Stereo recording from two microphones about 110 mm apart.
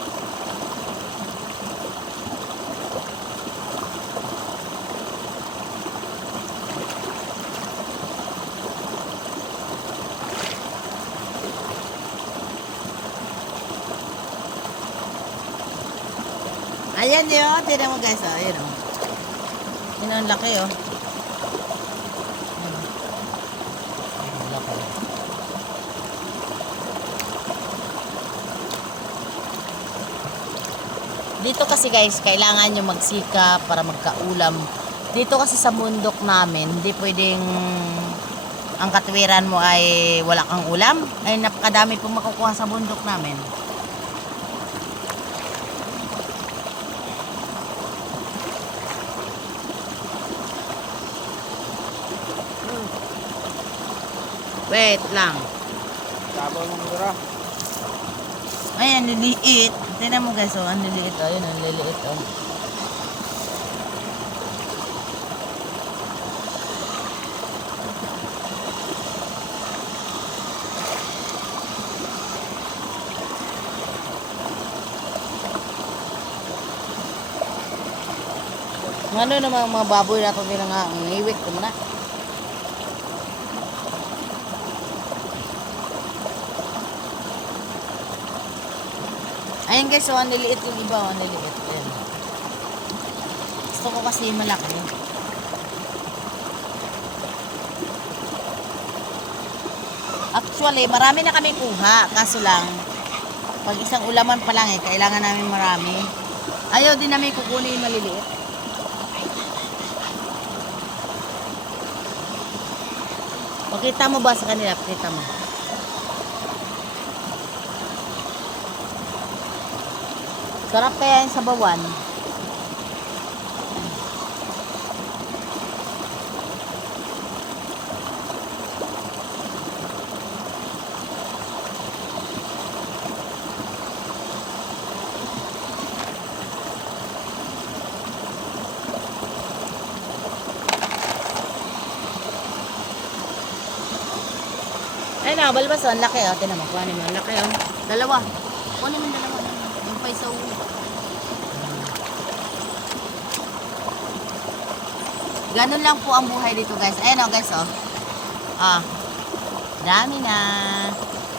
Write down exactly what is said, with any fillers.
Ayan yun, tira mo guys, oh, ayan o. Yun ang laki oh. Ang laki. Dito kasi guys, kailangan nyo magsikap para magkaulam. Dito kasi sa bundok namin, hindi pwedeng ang katwiran mo ay wala kang ulam. Ay napakadami pong makukuha sa bundok namin. Wait lang. Sabaw ng mura. Ayan, liliit. Tingnan mo guys, oh, ang liliit. Oh, yun, ang liliit. Oh. Ano naman mga baboy na ito nga, iwik ko na. Ayan guys, so ang niliit yung iba, ang niliit. Ayan. Gusto ko kasi malaki. Actually, marami na kami kuha. Kaso lang, pag isang ulaman pa lang eh, kailangan namin marami. Ayaw din namin kukunin yung maliliit. Pakita mo ba sa kanila? Pakita mo. Sarap kaya yung sabawan. Ay na, balbas oh, ang laki oh. Tinan mo, kuhanin mo, ang laki oh. Dalawa. Kuhanin mo yung dalawa. Yung paisaw. Ganun lang po ang buhay dito guys. Ayan o guys o. Ah. Dami na.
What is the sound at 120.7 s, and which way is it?
Speech, 35° right (ahead or behind).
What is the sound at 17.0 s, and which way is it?
Speech, 25° left (ahead or behind).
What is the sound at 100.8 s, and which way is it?
A woman's voice, 40° left (ahead or behind).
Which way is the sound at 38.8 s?
20° left (ahead or behind).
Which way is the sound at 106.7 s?
25° left (ahead or behind).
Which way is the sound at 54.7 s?
5° left (ahead or behind).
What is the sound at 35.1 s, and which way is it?
Speech, 35° left (ahead or behind).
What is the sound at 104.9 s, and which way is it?
A woman's voice, 30° left (ahead or behind).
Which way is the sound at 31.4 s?
45° left (ahead or behind).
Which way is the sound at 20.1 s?
35° left (ahead or behind).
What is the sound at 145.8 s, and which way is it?
Speech, 5° right (ahead or behind).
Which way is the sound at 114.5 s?
15° right (ahead or behind).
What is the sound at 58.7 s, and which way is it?
Speech, 15° left (ahead or behind).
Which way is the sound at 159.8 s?
30° left (ahead or behind).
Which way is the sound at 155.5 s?
25° left (ahead or behind).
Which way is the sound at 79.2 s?
5° right (ahead or behind).